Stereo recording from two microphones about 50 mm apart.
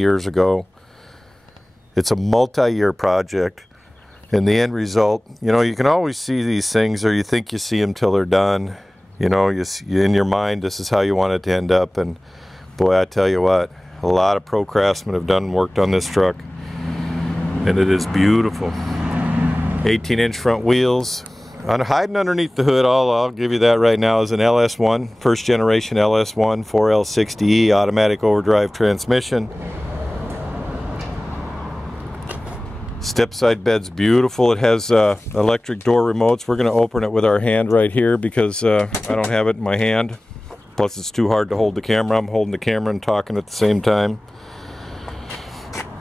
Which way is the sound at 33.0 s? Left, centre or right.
Centre.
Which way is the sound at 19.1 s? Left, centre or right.
Right.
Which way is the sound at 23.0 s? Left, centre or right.
Centre.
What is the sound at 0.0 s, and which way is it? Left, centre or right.
Speech, centre.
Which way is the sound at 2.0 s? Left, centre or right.
Centre.